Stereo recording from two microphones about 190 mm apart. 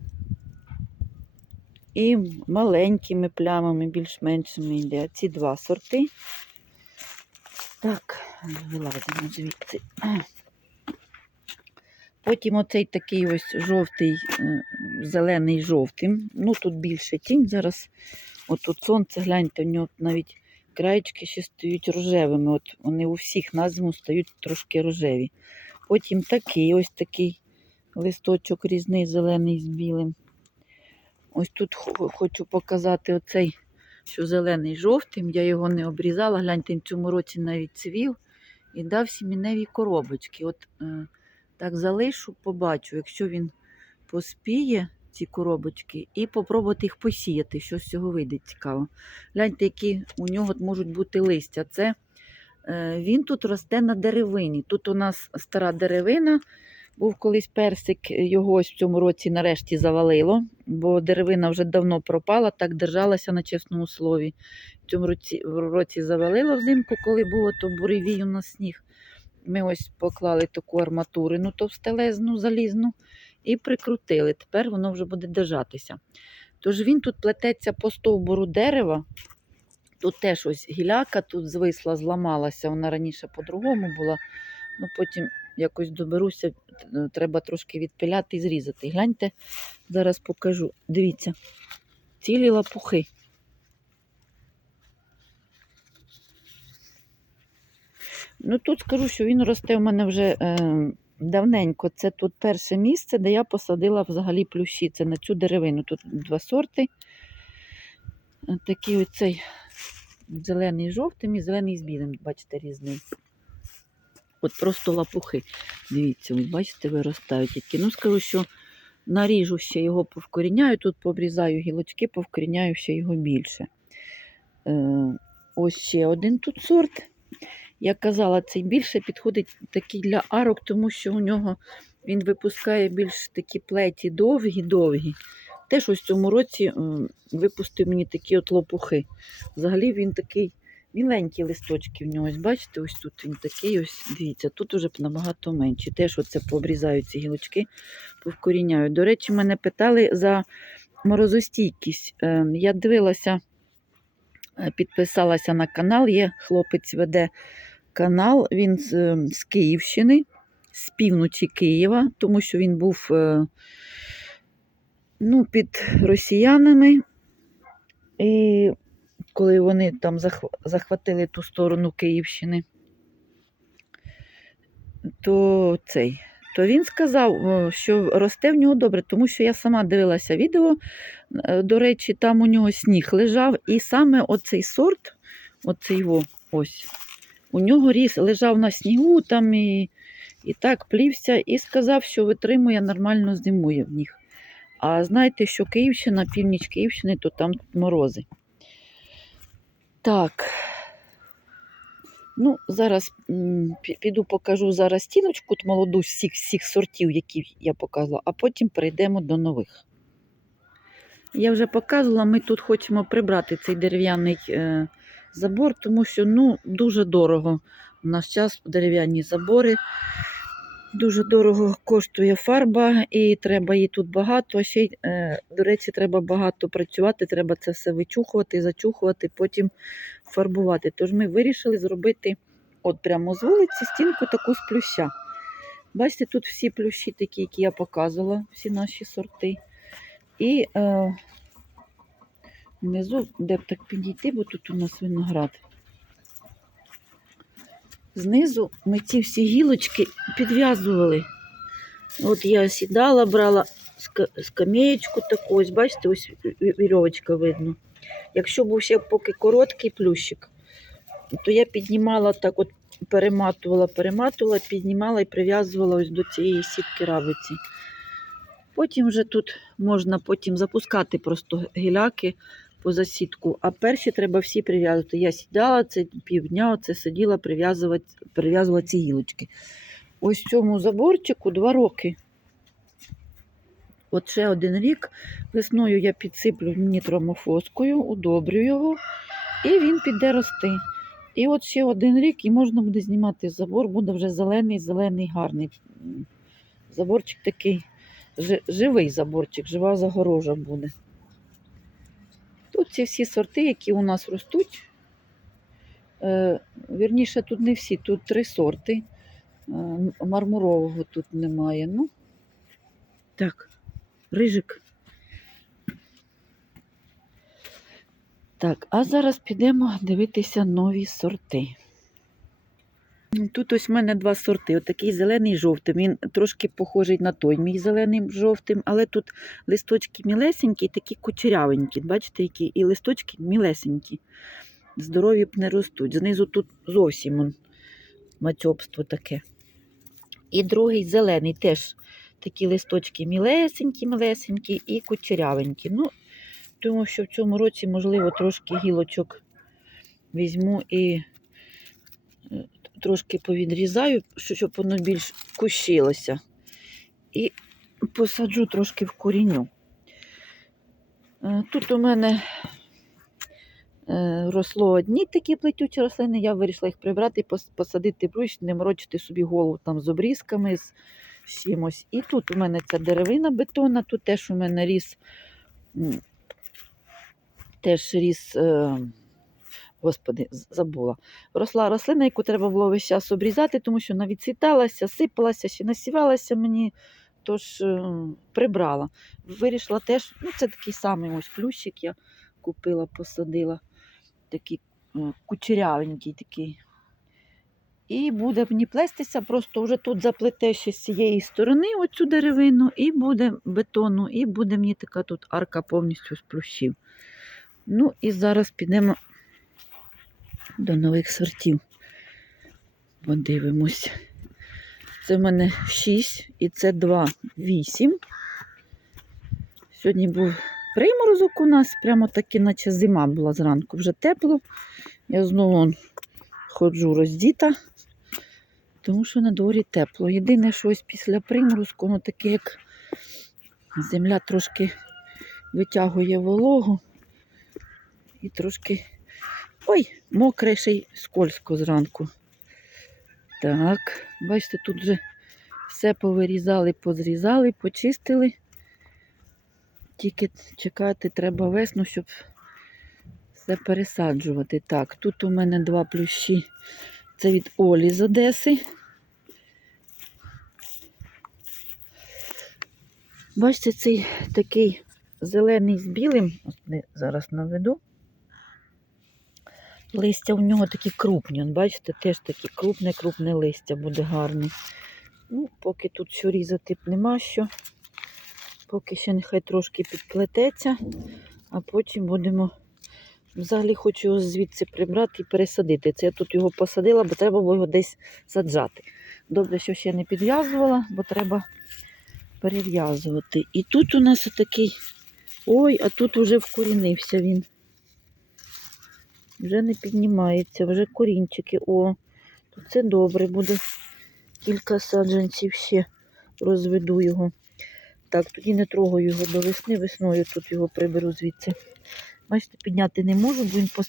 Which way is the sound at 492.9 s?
20° right (ahead or behind).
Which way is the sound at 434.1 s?
20° right (ahead or behind).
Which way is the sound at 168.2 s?
10° right (ahead or behind).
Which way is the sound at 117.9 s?
5° right (ahead or behind).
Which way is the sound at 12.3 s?
10° right (ahead or behind).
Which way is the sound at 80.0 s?
5° right (ahead or behind).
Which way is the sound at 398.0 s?
Centre (ahead or behind).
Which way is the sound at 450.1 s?
15° right (ahead or behind).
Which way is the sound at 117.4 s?
30° right (ahead or behind).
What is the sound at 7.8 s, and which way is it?
Speech, 15° right (ahead or behind).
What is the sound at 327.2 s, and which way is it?
Speech, 5° left (ahead or behind).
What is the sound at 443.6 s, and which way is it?
Speech, 15° right (ahead or behind).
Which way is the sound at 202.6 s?
5° right (ahead or behind).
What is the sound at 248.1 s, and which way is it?
Speech, 15° right (ahead or behind).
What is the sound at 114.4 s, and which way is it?
Speech, centre (ahead or behind).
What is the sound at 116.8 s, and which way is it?
Speech, 5° right (ahead or behind).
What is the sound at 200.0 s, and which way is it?
Speech, 10° right (ahead or behind).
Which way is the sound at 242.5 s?
Centre (ahead or behind).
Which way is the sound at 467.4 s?
5° right (ahead or behind).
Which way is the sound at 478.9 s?
10° right (ahead or behind).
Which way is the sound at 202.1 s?
20° right (ahead or behind).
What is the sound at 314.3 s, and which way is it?
Speech, 10° right (ahead or behind).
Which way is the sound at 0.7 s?
25° left (ahead or behind).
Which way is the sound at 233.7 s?
15° right (ahead or behind).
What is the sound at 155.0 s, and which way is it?
Speech, 5° right (ahead or behind).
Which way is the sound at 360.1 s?
5° right (ahead or behind).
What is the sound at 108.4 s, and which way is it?
Speech, 5° right (ahead or behind).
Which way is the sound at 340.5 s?
10° right (ahead or behind).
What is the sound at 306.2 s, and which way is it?
Speech, centre (ahead or behind).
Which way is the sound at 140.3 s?
15° right (ahead or behind).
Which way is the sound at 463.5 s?
15° right (ahead or behind).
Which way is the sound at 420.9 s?
15° right (ahead or behind).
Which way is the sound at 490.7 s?
5° right (ahead or behind).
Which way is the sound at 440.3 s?
15° right (ahead or behind).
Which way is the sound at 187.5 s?
10° right (ahead or behind).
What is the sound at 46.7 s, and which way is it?
Speech, 10° right (ahead or behind).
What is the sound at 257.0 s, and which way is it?
Speech, centre (ahead or behind).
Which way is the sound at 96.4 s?
20° right (ahead or behind).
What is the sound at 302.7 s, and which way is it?
Speech, 5° right (ahead or behind).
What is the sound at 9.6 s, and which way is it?
Speech, 15° right (ahead or behind).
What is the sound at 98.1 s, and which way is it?
Speech, 10° right (ahead or behind).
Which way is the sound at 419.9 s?
15° right (ahead or behind).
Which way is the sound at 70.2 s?
5° right (ahead or behind).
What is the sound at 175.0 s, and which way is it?
Speech, 10° right (ahead or behind).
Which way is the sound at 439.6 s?
15° right (ahead or behind).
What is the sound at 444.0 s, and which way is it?
Speech, 5° right (ahead or behind).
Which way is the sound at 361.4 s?
5° right (ahead or behind).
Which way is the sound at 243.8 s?
15° right (ahead or behind).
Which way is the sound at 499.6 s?
15° right (ahead or behind).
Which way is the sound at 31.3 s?
15° right (ahead or behind).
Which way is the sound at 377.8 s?
5° right (ahead or behind).